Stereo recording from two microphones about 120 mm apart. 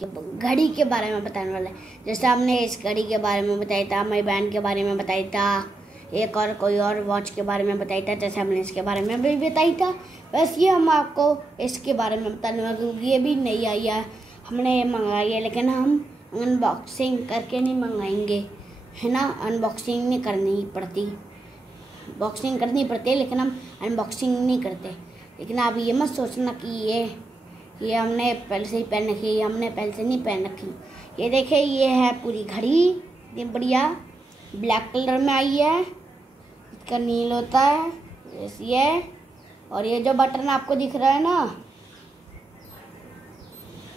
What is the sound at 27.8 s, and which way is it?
A woman's voice, centre (ahead or behind).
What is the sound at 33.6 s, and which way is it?
A woman's voice, 5° left (ahead or behind).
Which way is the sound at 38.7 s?
Centre (ahead or behind).